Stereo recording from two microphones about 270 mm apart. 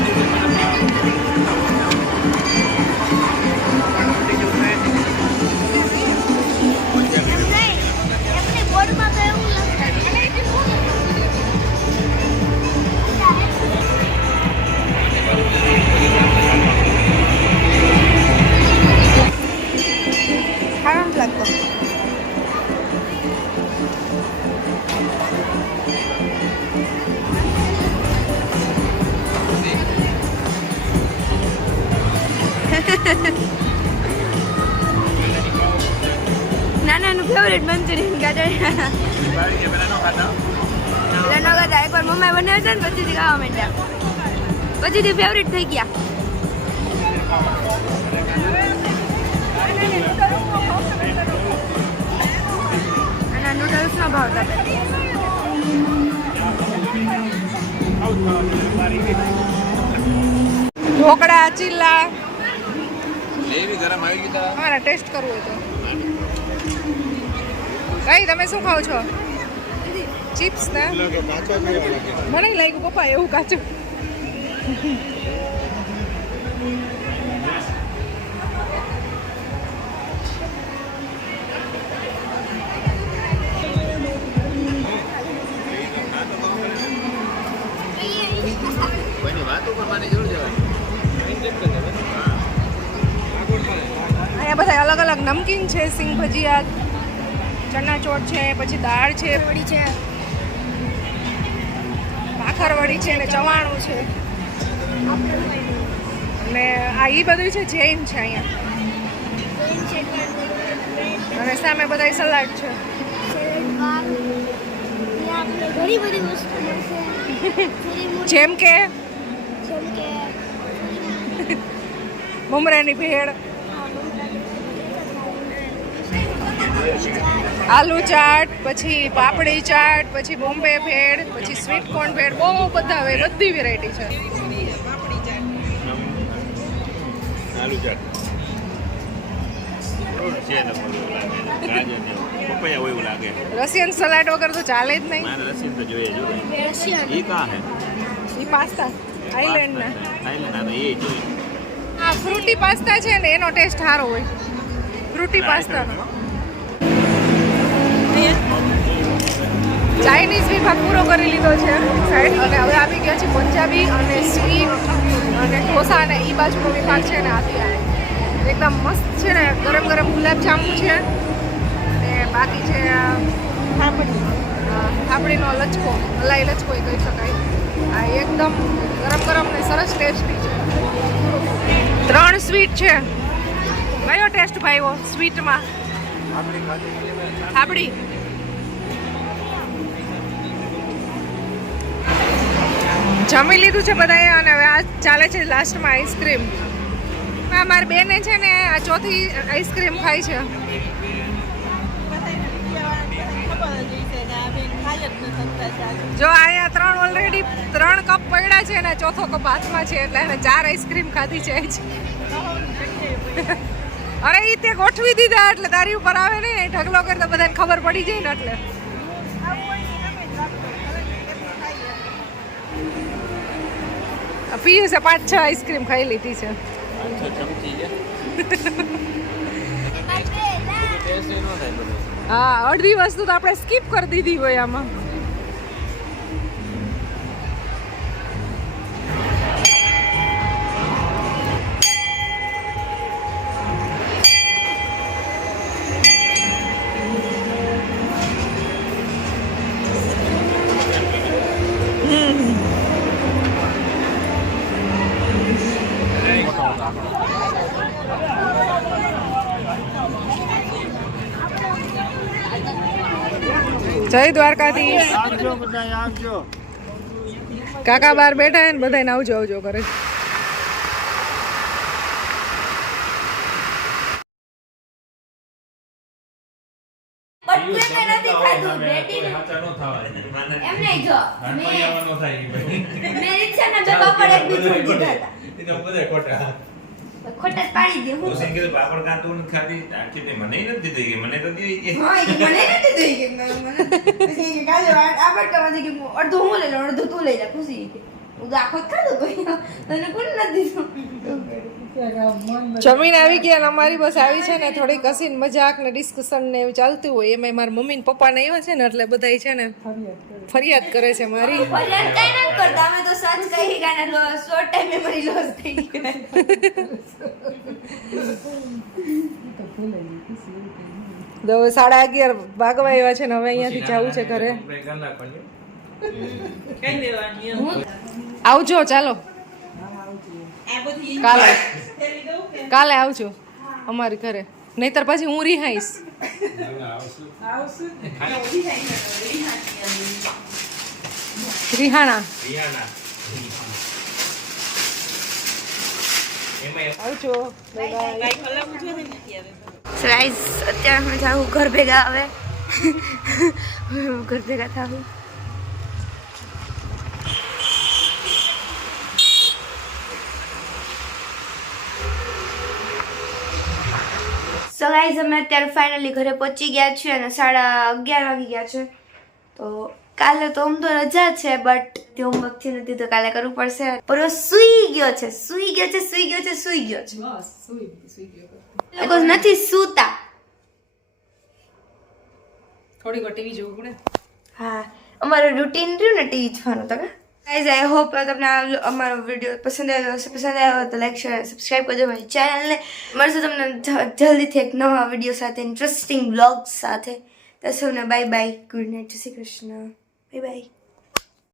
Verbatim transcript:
નાનાનું favourite Manchurian ગાજર પેલા ન ગાતા એકવાર મમ્માએ બનાવ્યો છે ને પછીથી ખાવા માંડ્યા પછીથી ફેવરેટ થઈ ગયા આના નૂડલ્સ નો ભાવ હતા ઢોકળા ચીલા એવી ગરમ આવી ગઈ તા મારા ટેસ્ટ કરવો તો કઈ તમે શું ખાવ છો ચિપ્સ ના મને લાગ્યું પપ્પા એવું કાચું કોઈની વાતો કરવાની જરૂર છે અહીંયા બધા અલગ અલગ નમકીન છે સિંગ ભજીયા ચણા ચોટ છે પછી દાળ છે વડી છે ભાખર વડી છે ને ચવાણું છે અને આ એ બધું છે જૈન છે અહીંયા અને સામે બધા સલાડ છે ઘણી બધી વસ્તુ જેમ કે મમરાની ભેળ આલુ ચાટ પછી પાપડી ચાટ પછી બોમ્બે ભેળ પછી સ્વીટ કોર્ન ભેળ બહુ બધા હોય બધી વેરાયટી છે આલુ ચાટ રશિયન સલાડ વગર તો ચાલે જ નહીં રશિયન તો જોઈએ જો રશિયન ઈ કા હે ઈ પાસ્તા આઈલેન્ડ ના આઈલેન્ડ ના એ જોઈએ આ ફ્રૂટી પાસ્તા છે ને એનો ટેસ્ટ સારો હોય ફ્રૂટી પાસ્તા ચાઇનીઝ વિભાગ પૂરો કરી લીધો છે સાઈડ અને હવે આવી ગયા છે પંજાબી અને સ્વીટ અને ઢોસા ને એ બાજુનો વિભાગ છે ને આથી આવે એકદમ મસ્ત છે ને ગરમ ગરમ ગુલાબજાંબુ છે ને બાકી છે થાપડી થાપડીનો લચકો મલાઈ લચકો કહી શકાય આ એકદમ ગરમ ગરમ ને સરસ ટેસ્ટી છે ત્રણ સ્વીટ છે કયો ટેસ્ટ ભાઈઓ સ્વીટમાં થાપડી જમી લીધું છે બધાએ અને હવે આ ચાલે છે લાસ્ટમાં આઈસ્ક્રીમ આ મારી બેને છે ને આ ચોથી આઈસ્ક્રીમ ખાય છે જો અહીંયા ત્રણ ઓલરેડી ત્રણ કપ પડ્યા છે ને ચોથો કપ હાથમાં છે એટલે એને ચાર આઈસ્ક્રીમ ખાધી છે અરે એ તે ગોઠવી દીધા એટલે તારી ઉપર આવે ને ઢગલો કરતા બધાને ખબર પડી જાય ને એટલે પિયુષે પાંચ છ આઈસ્ક્રીમ ખાઈ લીધી છે. હા, અડધી વસ્તુ તો આપણે સ્કીપ કરી દીધી હોય આમાં. જય દ્વારકાધીશ. કાકા બહાર બેઠા ને બધાને આવજો આવજો કરે. ખોટા પાડી દે હું સિંગલ પાપડ કાતું ખાધી આખી ને મને નથી દીધી મને તો દીધી હા એ મને નથી દીધી મને પછી કાલે આપડ કવાથી કે અડધો હું લઈ લઉં અડધો તું લઈ લે ખુશી કે હું તો આખો ખાધો કોઈ તને કોણ નથી દીધું. જમીન આવી ગયા અમારી બસ આવી છે ને થોડી કસીન મજાક ને ડિસ્કશન ને એવું ચાલતું હોય એમાં મારા મમ્મી ને પપ્પા ને આવ્યા છે ને એટલે બધા છે ને ફરિયાદ કરે છે મારી. ફરિયાદ કઈ નથી કરતા અમે તો સચ કહી ગયા ને શોર્ટ ટાઈમ મેમરી લોસ થઈ ગઈ. તો સાડા અગિયાર વાગવા આવ્યા છે ને હવે અહીંયાથી જવું છે ઘરે. આવજો ચાલો કાલે કાલે આવજો અમારી ઘરે નહીતર પછી હું રિહાઈશ. રિહાણા આવજો. અત્યારે અમે જાઉં ઘર ભેગા આવે ઘર ભેગા થાવું. સો ગાઈઝ અમે અત્યારે ફાઇનલી ઘરે પહોંચી ગયા છીએ અને સાડા અગિયાર વાગી ગયા છે. તો કાલે તો આમ તો રજા છે બટ તે હોમવર્ક થી નથી તો કાલે કરવું પડશે. પર સુઈ ગયો છે સુઈ ગયો છે સુઈ ગયો છે સુઈ ગયો છે લોકો નથી સૂતા. થોડી વાર ટીવી જોવું પડે. હા અમારું રૂટીન રહ્યું ને ટીવી જોવાનું. તો ગાઈઝ આઈ હોપ તમને અમારો વિડીયો પસંદ આવ્યો હશે. પસંદ આવ્યો તો લાઈક શેર સબસ્ક્રાઈબ કરજો મારી ચેનલને. મળશું તમને જલ્દીથી એક નવા વિડીયો સાથે ઇન્ટરેસ્ટિંગ બ્લોગ સાથે. તો સૌને બાય બાય ગુડ નાઇટ જય શ્રી કૃષ્ણ બાય બાય.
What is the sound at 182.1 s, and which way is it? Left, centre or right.
Speech, centre.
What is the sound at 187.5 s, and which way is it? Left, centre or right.
Speech, centre.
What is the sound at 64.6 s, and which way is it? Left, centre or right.
Speech, centre.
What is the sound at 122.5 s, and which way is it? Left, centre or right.
A man's voice, centre.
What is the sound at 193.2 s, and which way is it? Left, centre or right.
Speech, centre.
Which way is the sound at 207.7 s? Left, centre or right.
Centre.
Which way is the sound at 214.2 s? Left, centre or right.
Centre.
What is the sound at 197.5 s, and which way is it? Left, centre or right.
Speech, centre.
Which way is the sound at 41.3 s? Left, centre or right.
Centre.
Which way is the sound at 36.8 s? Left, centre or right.
Centre.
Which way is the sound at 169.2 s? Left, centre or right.
Centre.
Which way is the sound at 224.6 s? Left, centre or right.
Centre.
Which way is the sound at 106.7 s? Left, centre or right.
Centre.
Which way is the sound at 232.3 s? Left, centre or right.
Centre.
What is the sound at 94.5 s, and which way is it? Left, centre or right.
Speech, centre.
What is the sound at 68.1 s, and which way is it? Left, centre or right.
Speech, centre.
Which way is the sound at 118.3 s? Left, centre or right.
Centre.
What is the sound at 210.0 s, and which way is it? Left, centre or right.
Speech, centre.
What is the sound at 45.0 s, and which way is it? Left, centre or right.
Speech, centre.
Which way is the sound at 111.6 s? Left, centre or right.
Centre.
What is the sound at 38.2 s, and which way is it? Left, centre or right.
Music, centre.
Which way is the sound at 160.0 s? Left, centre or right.
Centre.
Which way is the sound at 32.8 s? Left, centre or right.
Centre.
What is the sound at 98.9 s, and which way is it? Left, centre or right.
Speech, centre.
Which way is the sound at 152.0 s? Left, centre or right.
Centre.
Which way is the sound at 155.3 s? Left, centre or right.
Centre.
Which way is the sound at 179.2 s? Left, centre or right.
Centre.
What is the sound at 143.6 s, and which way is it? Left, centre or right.
Speech, centre.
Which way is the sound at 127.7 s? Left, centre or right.
Centre.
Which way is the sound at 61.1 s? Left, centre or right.
Centre.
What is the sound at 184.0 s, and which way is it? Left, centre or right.
Speech, centre.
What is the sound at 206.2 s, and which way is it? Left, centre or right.
Speech, centre.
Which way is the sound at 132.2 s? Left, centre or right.
Centre.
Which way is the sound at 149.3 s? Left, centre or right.
Centre.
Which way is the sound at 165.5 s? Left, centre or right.
Centre.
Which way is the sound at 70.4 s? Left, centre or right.
Centre.